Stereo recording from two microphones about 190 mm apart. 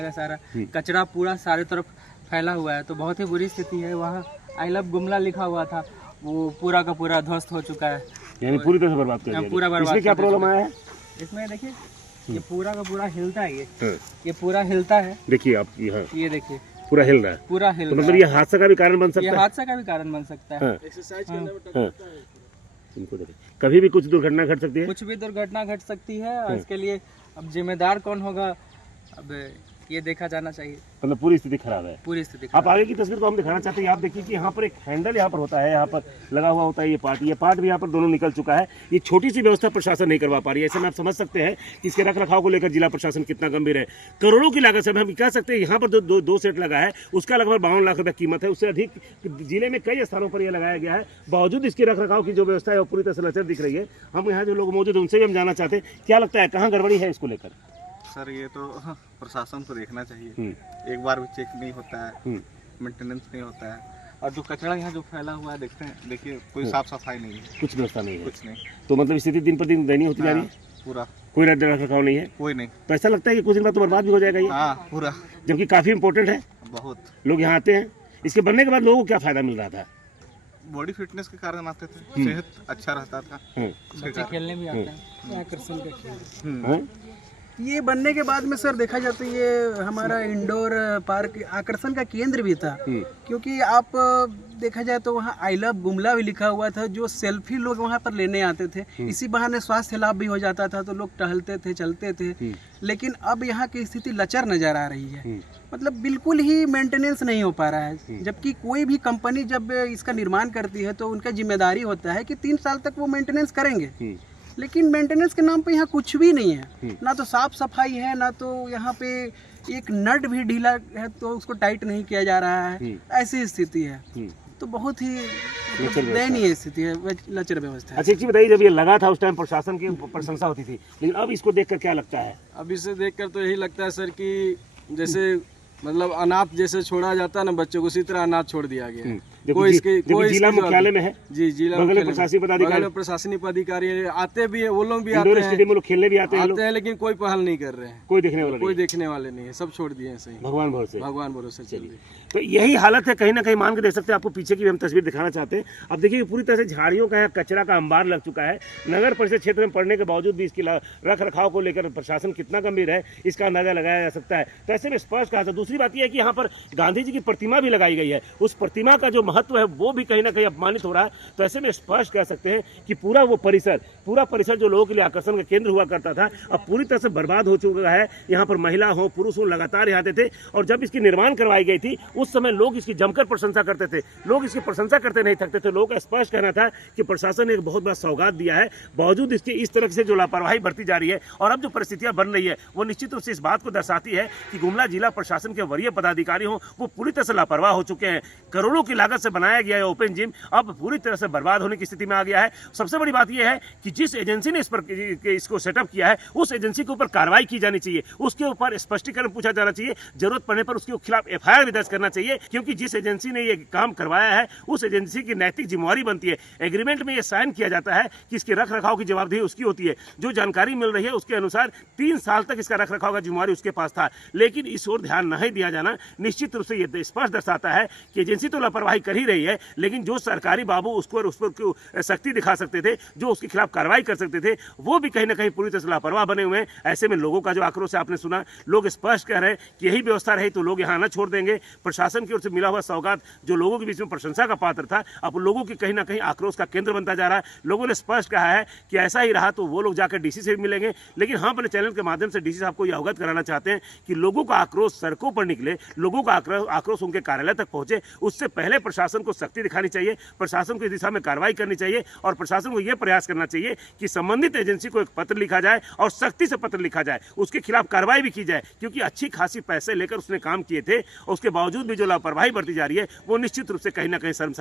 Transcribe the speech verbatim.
सारा कचरा पूरा सारे तरफ फैला हुआ है, तो बहुत ही बुरी स्थिति है। वहाँ आई लव गुमला लिखा हुआ था, वो पूरा का पूरा ध्वस्त हो चुका है, यानी पूरी तरह से बर्बाद कर दिया। पूरा बर्बाद। इसमें क्या प्रॉब्लम आया है? इसमें देखिए ये पूरा का पूरा हिलता है, ये ये पूरा हिलता है। देखिए आप यहाँ ये देखिए पूरा हिल रहा है, पूरा हिल तो मतलब ये हादसा का भी कारण बन सकता है। ये हादसा का भी कारण बन सकता है। एक्सरसाइज करने में टकराता है। इनको देखिए कभी भी कुछ दुर्घटना घट सकती है, कुछ भी दुर्घटना घट सकती है। और इसके लिए अब जिम्मेदार कौन होगा, अब ये देखा जाना चाहिए। मतलब पूरी स्थिति खराब है, पूरी स्थिति। आप आगे की तस्वीर को हम दिखाना चाहते हैं। आप देखिए कि यहाँ पर एक हैंडल यहाँ पर होता है, यहाँ पर लगा हुआ होता है ये पार्ट, ये पार्ट भी यहाँ पर दोनों निकल चुका है। ये छोटी सी व्यवस्था प्रशासन नहीं करवा पा रही है। ऐसे में आप समझ सकते हैं कि इसके रख रखाव को लेकर जिला प्रशासन कितना गंभीर है। करोड़ों की लागत से हम कह सकते हैं यहाँ पर जो दो, दो सेट लगा है उसका लगभग बावन लाख रुपये कीमत है। उससे अधिक जिले में कई स्थानों पर यह लगाया गया है, बावजूद इसके रख रखाव की जो व्यवस्था है वो पूरी तरह से लचर दिख रही है। हम यहाँ जो लोग मौजूद हैं उनसे भी हम जानना चाहते हैं क्या लगता है कहाँ गड़बड़ी है इसको लेकर। सर ये तो प्रशासन को देखना चाहिए, एक बार भी चेक नहीं होता है, मेंटेनेंस नहीं होता है। और जो कचरा यहाँ जो फैला हुआ है देखते हैं, देखिए कोई साफ सफाई नहीं है, कुछ व्यवस्था नहीं है, कुछ नहीं। तो मतलब स्थिति दिन पर दिन दयनीय होती जा रही है। पूरा कोई रख रखाव नहीं है, कोई नहीं। तो ऐसा लगता है कि कुछ दिन बाद तो बर्बाद भी हो जाएगा ये। हाँ पूरा, जबकि काफी इम्पोर्टेंट है, बहुत लोग यहाँ आते हैं। इसके बनने के बाद लोगों को क्या फायदा मिल रहा था? बॉडी फिटनेस के कारण आते थे, सेहत अच्छा रहता था, बच्चे खेलने भी आते हैं, आकर्षण का खेल। ये बनने के बाद में सर देखा जाए तो ये हमारा इंडोर पार्क आकर्षण का केंद्र भी था, क्योंकि आप देखा जाए तो वहाँ आई लव गुमला भी लिखा हुआ था, जो सेल्फी लोग वहाँ पर लेने आते थे। इसी बहाने स्वास्थ्य लाभ भी हो जाता था, तो लोग टहलते थे, चलते थे। लेकिन अब यहाँ की स्थिति लचर नजर आ रही है, मतलब बिल्कुल ही मेंटेनेंस नहीं हो पा रहा है। जबकि कोई भी कंपनी जब इसका निर्माण करती है तो उनका जिम्मेदारी होता है कि तीन साल तक वो मेंटेनेंस करेंगे, लेकिन मेंटेनेंस के नाम पे यहाँ कुछ भी नहीं है। ना तो साफ सफाई है, ना तो यहाँ पे एक नट भी ढीला है तो उसको टाइट नहीं किया जा रहा है। ऐसी स्थिति है, तो बहुत ही दयनीय स्थिति है, लचर व्यवस्था है। अच्छा जी बताइए, जब ये लगा था उस टाइम प्रशासन की प्रशंसा होती थी, लेकिन अब इसको देखकर क्या लगता है? अब इसे देखकर तो यही लगता है सर कि जैसे मतलब अनाथ जैसे छोड़ा जाता है ना बच्चों को, उसी तरह अनाथ छोड़ दिया गया। कोई इसके कोई जिला मुख्यालय में है जी, जिला प्रशासनिक पदाधिकारी प्रशासनिक पदाधिकारी आते भी है, वो लोग भी आते हैं, खेलने भी आते हैं, लेकिन कोई पहल नहीं कर रहे हैं, कोई देखने वाला कोई देखने वाले नहीं है, सब छोड़ दिए हैं। सही भगवान भरोसे, भगवान भरोसे चल रही। तो यही हालत है, कहीं ना कहीं मान के देख सकते हैं। आपको पीछे की भी हम तस्वीर दिखाना चाहते हैं। अब देखिए पूरी तरह से झाड़ियों का कचरा का अंबार लग चुका है। नगर परिषद क्षेत्र में पड़ने के बावजूद भी इसकी रख रखाव को लेकर प्रशासन कितना गंभीर है इसका अंदाजा लगाया जा सकता है। तो ऐसे में स्पष्ट कहा था। दूसरी बात यह है कि यहाँ पर गांधी जी की प्रतिमा भी लगाई गई है, उस प्रतिमा का जो महत्व है वो भी कहीं ना कहीं अपमानित हो रहा है। तो ऐसे में स्पष्ट कह सकते हैं कि पूरा वो परिसर पूरा परिसर जो लोगों के लिए आकर्षण का केंद्र हुआ करता था, अब पूरी तरह से बर्बाद हो चुका है। यहाँ पर महिला हो पुरुष हो लगातार यहाँ आते थे, और जब इसकी निर्माण करवाई गई थी उस समय लोग इसकी जमकर प्रशंसा करते थे। लोग इसकी प्रशंसा करते नहीं थकते थे। लोगों का स्पष्ट कहना था कि प्रशासन ने एक बहुत बड़ा सौगात दिया है, बावजूद इसकी इस तरह से जो लापरवाही बढ़ती जा रही है और अब जो परिस्थितियां बन रही है वो निश्चित रूप से इस बात को दर्शाती है कि गुमला जिला प्रशासन के वरीय पदाधिकारी हो वो पूरी तरह से लापरवाह हो चुके हैं। करोड़ों की लागत से बनाया गया है ओपन जिम अब पूरी तरह से बर्बाद होने की स्थिति में आ गया है। सबसे बड़ी बात यह है कि जिस एजेंसी ने इस पर इसको सेटअप किया है उस एजेंसी के ऊपर कार्रवाई की जानी चाहिए, उसके ऊपर स्पष्टीकरण पूछा जाना चाहिए, जरूरत पड़ने पर उसके खिलाफ एफ आई आर भी दर्ज करना चाहिए, क्योंकि जिस एजेंसी ने ये काम करवाया है उस एजेंसी की नैतिक जिम्मेवारी बनती है। एग्रीमेंट में यह साइन किया जाता है कि इसके रख रखाव की जवाबदेही उसकी होती है। जो जानकारी मिल रही है उसके अनुसार तीन साल तक इसका रख रखाव का जिम्मेवारी उसके पास था, लेकिन इस ओर ध्यान नहीं दिया जाना निश्चित रूप से यह स्पष्ट दर्शाता है कि एजेंसी तो लापरवाही कर ही रही है, लेकिन जो सरकारी बाबू उसको उस पर सख्ती दिखा सकते थे, जो उसके खिलाफ कार्रवाई कर सकते थे, वो भी कहीं ना कहीं पूरी तरह से लापरवाह बने हुए हैं। ऐसे में लोगों का जो आक्रोश है आपने सुना, लोग स्पष्ट कह रहे हैं कि यही व्यवस्था रही तो लोग यहाँ आना छोड़ देंगे। प्रशासन की ओर से मिला हुआ सौगात जो लोगों के बीच में प्रशंसा का पात्र था, अब लोगों की कहीं ना कहीं आक्रोश का केंद्र बनता जा रहा है। लोगों ने स्पष्ट कहा है कि ऐसा ही रहा तो वो लोग जाकर डीसी से भी मिलेंगे, लेकिन हम अपने चैनल के माध्यम से डीसी साहब को यह अवगत कराना चाहते हैं कि लोगों का आक्रोश सड़कों पर निकले, लोगों का आक्रोश उनके कार्यालय तक पहुंचे, उससे पहले प्रशासन को सख्ती दिखानी चाहिए, प्रशासन को इस दिशा में कार्रवाई करनी चाहिए और प्रशासन को यह प्रयास करना चाहिए कि संबंधित एजेंसी को एक पत्र लिखा जाए और सख्ती से पत्र लिखा जाए, उसके खिलाफ कार्रवाई भी की जाए, क्योंकि अच्छी खासी पैसे लेकर उसने काम किए थे, उसके बावजूद भी जो लापरवाही बढ़ती जा रही है वो निश्चित रूप से कहीं ना कहीं शर्मसार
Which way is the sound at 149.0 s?
Centre (ahead or behind).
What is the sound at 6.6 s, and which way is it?
Speech, 10° left (ahead or behind).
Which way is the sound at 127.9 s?
30° right (ahead or behind).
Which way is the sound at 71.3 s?
45° right (ahead or behind).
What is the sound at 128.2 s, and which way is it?
Speech, 15° right (ahead or behind).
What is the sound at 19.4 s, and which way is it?
Speech, 20° right (ahead or behind).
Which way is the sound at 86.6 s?
45° right (ahead or behind).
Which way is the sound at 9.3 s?
Centre (ahead or behind).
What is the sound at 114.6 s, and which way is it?
Speech, centre (ahead or behind).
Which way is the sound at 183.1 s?
30° right (ahead or behind).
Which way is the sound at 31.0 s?
35° right (ahead or behind).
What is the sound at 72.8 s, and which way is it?
A man's voice, 45° right (ahead or behind).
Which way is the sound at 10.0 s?
35° right (ahead or behind).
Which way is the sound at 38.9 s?
35° right (ahead or behind).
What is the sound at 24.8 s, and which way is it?
Speech, 25° right (ahead or behind).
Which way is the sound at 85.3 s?
30° right (ahead or behind).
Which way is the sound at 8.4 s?
35° right (ahead or behind).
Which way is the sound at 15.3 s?
50° right (ahead or behind).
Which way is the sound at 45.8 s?
50° right (ahead or behind).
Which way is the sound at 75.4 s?
45° right (ahead or behind).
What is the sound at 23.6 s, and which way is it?
Speech, 45° right (ahead or behind).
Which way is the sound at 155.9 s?
55° right (ahead or behind).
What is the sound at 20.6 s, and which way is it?
Speech, 40° right (ahead or behind).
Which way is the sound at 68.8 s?
35° right (ahead or behind).